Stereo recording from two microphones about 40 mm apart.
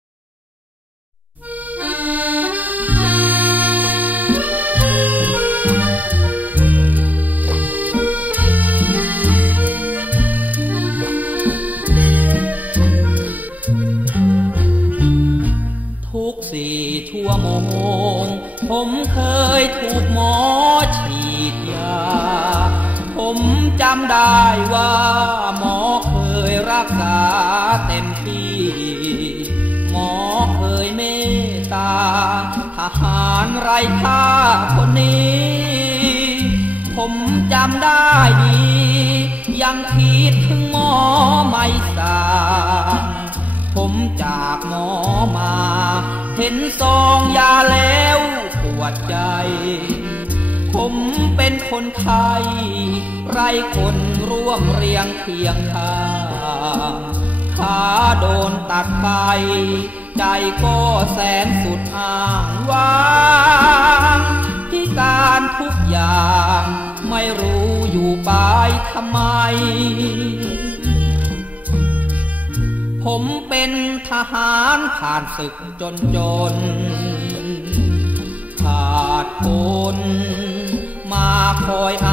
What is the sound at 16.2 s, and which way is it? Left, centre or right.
Music, right.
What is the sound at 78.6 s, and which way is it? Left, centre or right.
Music, right.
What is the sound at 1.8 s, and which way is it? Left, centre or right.
Accordion, right.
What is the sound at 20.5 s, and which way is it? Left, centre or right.
Music, right.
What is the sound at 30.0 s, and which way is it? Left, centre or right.
Music, right.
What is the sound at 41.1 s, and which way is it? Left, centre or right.
Music, right.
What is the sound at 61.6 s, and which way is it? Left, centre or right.
Music, right.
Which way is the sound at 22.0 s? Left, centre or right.
Right.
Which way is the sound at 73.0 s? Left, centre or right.
Right.